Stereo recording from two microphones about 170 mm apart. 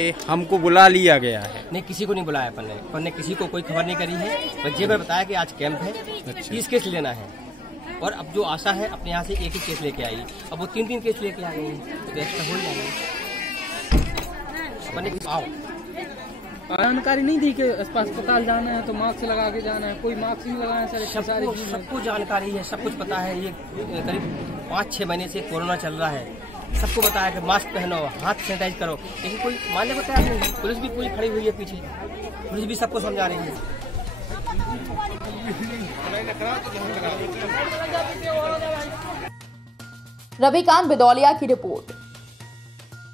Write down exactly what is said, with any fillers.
हमको बुला लिया गया है। नहीं, किसी को नहीं बुलाया अपन ने अपन ने किसी को कोई खबर नहीं करी है। बस ये बताया कि आज कैंप है, तीस केस लेना है और अब जो आशा है अपने यहाँ से एक ही केस लेके आई, अब वो तीन तीन केस लेके आ गई तो एक्स्ट्रा हो जाएगा। अपन ने आओ जानकारी नहीं दी कि अस्पताल जाना है तो मास्क लगा के जाना है, कोई मास्क नहीं लगाया सर। सबको सबको जानकारी है, सब कुछ पता है। ये करीब पाँच छह महीने से कोरोना चल रहा है, सबको बताया कि मास्क पहनो, हाथ सैनिटाइज करो, लेकिन कोई मानने को तैयार नहीं। पुलिस भी पूरी खड़ी हुई है पीछे, पुलिस भी सबको समझा रही है। रविकांत बिदौलिया की रिपोर्ट।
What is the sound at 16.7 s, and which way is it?
Speech, 40° left (ahead or behind).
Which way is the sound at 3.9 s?
30° right (ahead or behind).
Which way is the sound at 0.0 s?
25° right (ahead or behind).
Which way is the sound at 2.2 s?
10° right (ahead or behind).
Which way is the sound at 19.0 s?
60° left (ahead or behind).